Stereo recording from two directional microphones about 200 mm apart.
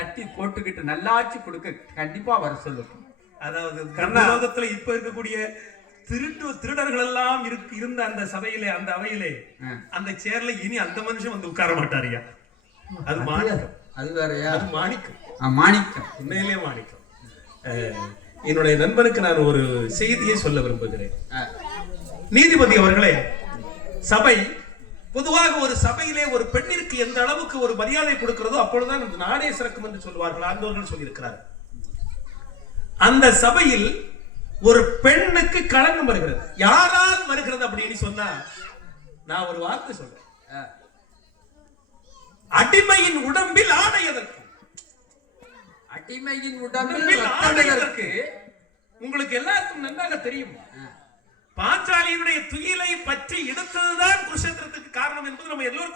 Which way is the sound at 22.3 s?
20° left (ahead or behind).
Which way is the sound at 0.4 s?
10° left (ahead or behind).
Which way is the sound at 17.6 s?
15° left (ahead or behind).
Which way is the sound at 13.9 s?
20° left (ahead or behind).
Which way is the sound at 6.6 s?
10° left (ahead or behind).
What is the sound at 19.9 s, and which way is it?
A man's voice, 20° left (ahead or behind).